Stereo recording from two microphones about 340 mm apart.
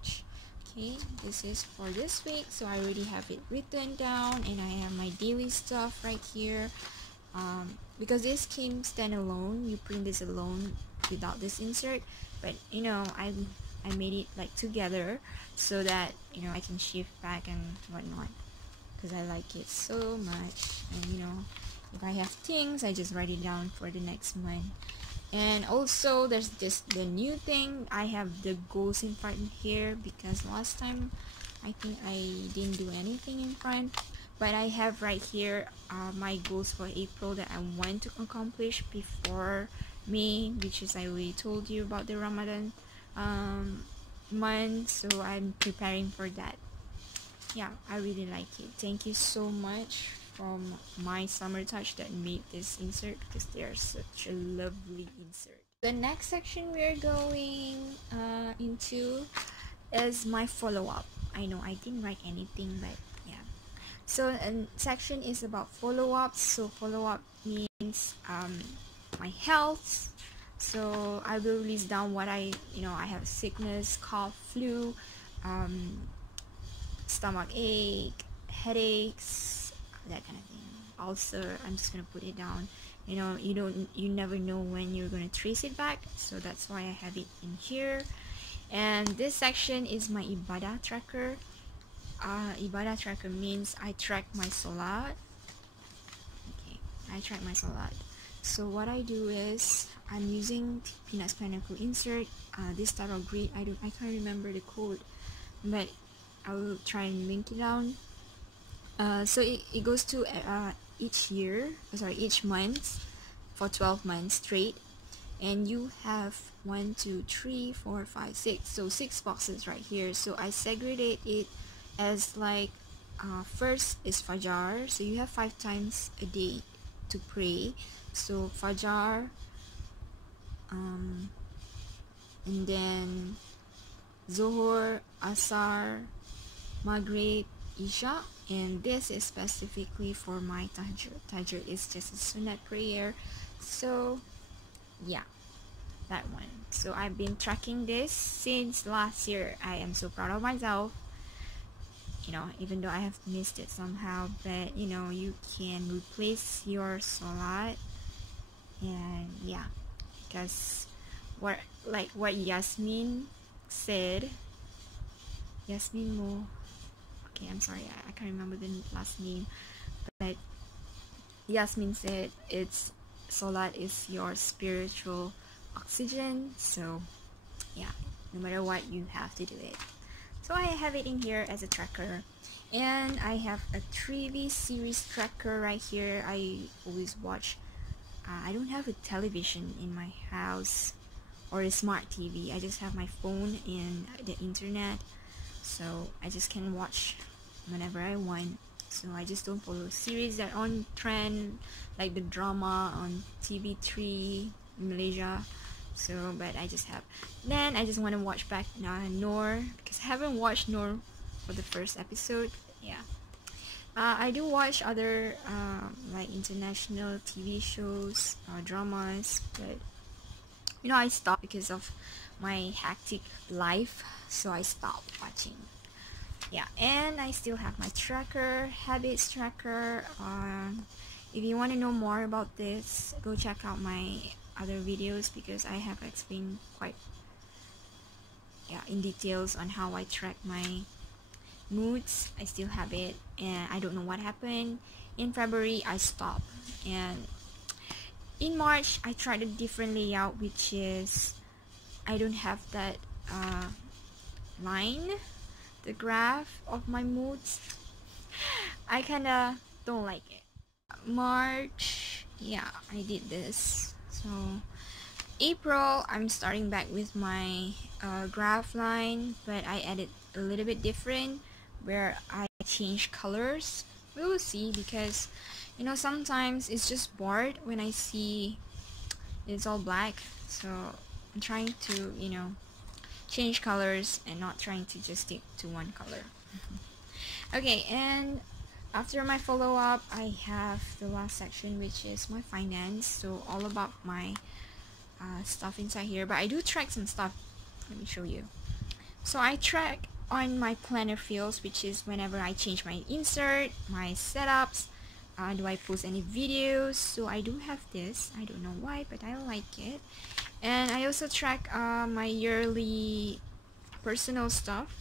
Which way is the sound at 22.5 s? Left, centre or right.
Centre.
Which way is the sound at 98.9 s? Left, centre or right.
Centre.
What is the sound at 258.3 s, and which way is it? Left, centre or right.
A woman's voice, centre.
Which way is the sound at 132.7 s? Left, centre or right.
Centre.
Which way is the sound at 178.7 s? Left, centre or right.
Centre.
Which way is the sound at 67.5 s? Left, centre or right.
Centre.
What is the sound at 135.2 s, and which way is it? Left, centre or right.
A woman's voice, right.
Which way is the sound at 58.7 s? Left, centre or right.
Centre.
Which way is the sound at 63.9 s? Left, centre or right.
Centre.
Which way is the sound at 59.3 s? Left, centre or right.
Centre.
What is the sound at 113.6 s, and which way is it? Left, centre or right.
Speech, centre.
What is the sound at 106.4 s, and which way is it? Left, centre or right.
Speech, centre.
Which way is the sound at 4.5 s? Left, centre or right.
Right.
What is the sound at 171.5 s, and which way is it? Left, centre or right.
Speech, centre.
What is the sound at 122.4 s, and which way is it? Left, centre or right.
Speech, centre.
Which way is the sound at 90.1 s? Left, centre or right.
Centre.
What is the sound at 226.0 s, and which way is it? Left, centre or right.
Speech, centre.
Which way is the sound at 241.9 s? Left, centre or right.
Centre.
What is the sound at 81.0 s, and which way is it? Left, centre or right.
A woman's voice, centre.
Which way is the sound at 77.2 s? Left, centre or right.
Centre.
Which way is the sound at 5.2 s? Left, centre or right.
Centre.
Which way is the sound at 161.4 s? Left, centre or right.
Centre.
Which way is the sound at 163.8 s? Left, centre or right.
Centre.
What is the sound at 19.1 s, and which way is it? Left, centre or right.
Speech, centre.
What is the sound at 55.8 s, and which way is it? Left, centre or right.
A woman's voice, centre.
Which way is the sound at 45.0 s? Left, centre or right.
Centre.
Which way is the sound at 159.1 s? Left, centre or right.
Centre.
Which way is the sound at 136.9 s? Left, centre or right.
Centre.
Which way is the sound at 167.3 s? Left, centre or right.
Centre.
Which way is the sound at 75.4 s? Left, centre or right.
Centre.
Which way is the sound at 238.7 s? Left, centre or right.
Centre.